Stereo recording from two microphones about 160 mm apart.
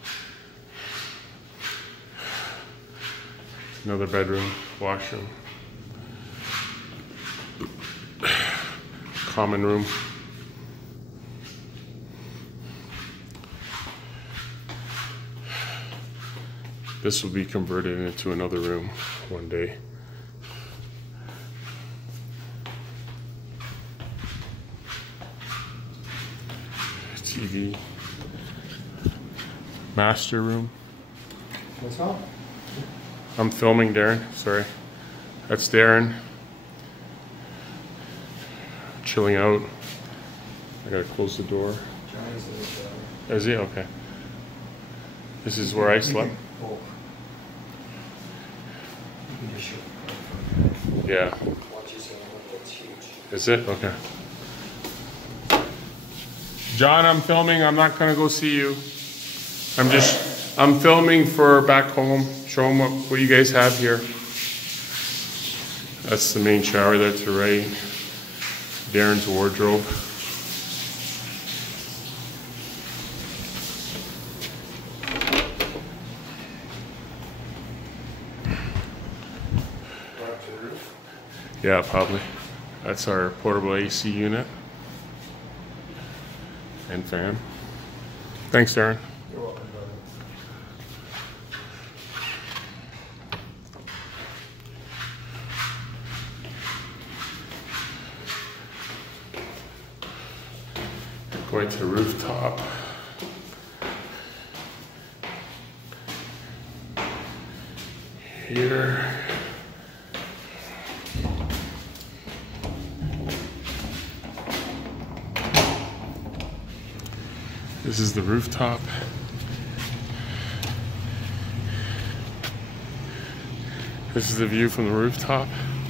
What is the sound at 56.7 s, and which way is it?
Speech, 40° left (ahead or behind).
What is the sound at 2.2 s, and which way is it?
Gasp, 15° left (ahead or behind).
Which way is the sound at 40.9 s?
35° left (ahead or behind).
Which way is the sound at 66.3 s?
Centre (ahead or behind).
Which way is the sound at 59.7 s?
Centre (ahead or behind).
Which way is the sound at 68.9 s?
5° left (ahead or behind).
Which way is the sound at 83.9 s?
Centre (ahead or behind).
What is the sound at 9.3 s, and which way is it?
Speech, centre (ahead or behind).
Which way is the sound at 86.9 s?
5° left (ahead or behind).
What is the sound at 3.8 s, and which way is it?
Speech, 5° left (ahead or behind).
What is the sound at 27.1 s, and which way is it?
Music, 10° left (ahead or behind).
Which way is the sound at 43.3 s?
5° left (ahead or behind).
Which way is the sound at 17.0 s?
Centre (ahead or behind).